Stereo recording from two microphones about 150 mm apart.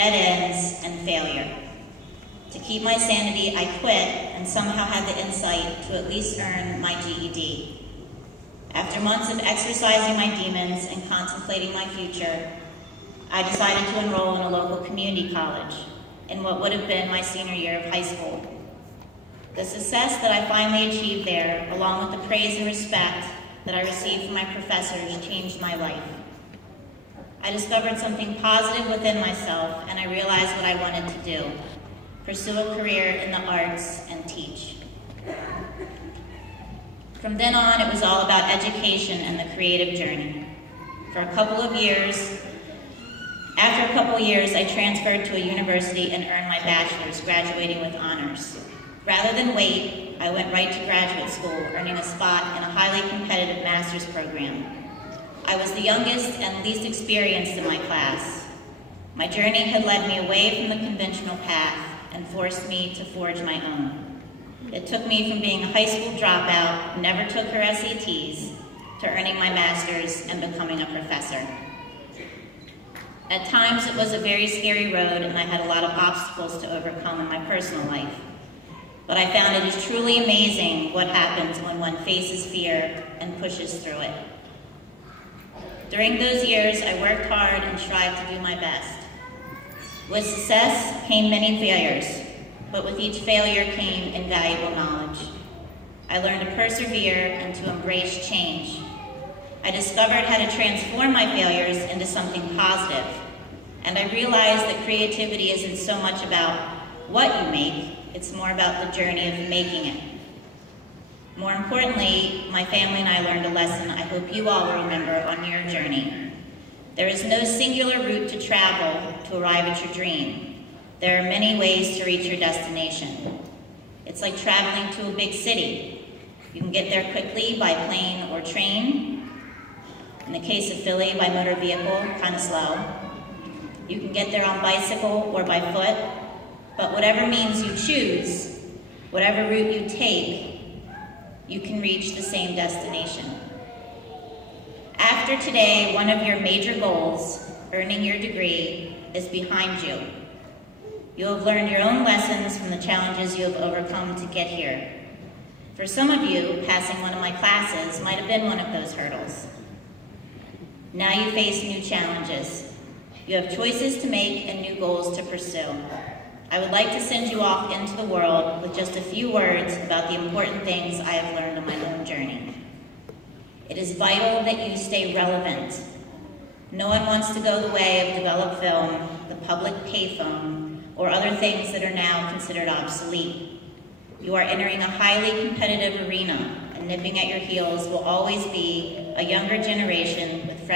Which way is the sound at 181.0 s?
70° right (ahead or behind).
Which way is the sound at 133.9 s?
65° right (ahead or behind).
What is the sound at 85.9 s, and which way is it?
A woman's voice, 65° right (ahead or behind).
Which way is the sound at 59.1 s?
65° right (ahead or behind).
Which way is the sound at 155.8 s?
65° right (ahead or behind).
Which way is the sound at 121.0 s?
65° right (ahead or behind).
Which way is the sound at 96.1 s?
60° right (ahead or behind).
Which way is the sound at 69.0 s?
65° right (ahead or behind).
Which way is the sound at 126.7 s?
65° right (ahead or behind).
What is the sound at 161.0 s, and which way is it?
A woman's voice, 65° right (ahead or behind).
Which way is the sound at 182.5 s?
65° right (ahead or behind).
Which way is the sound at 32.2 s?
60° right (ahead or behind).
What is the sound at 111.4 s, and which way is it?
A woman's voice, 60° right (ahead or behind).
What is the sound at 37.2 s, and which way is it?
A woman's voice, 65° right (ahead or behind).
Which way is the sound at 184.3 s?
65° right (ahead or behind).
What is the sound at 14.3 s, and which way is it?
A woman's voice, 60° right (ahead or behind).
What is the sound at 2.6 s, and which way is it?
A woman's voice, 60° right (ahead or behind).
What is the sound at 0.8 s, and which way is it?
Music, 60° right (ahead or behind).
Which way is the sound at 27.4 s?
60° right (ahead or behind).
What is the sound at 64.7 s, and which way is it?
A woman's voice, 65° right (ahead or behind).